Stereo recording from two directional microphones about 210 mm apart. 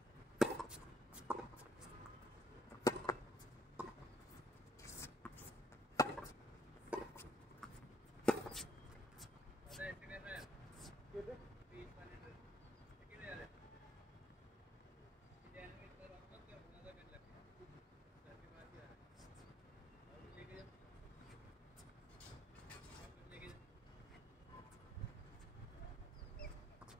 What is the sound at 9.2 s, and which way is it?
Vehicle, centre (ahead or behind).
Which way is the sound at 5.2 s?
10° left (ahead or behind).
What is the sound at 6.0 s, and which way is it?
Chop, 15° left (ahead or behind).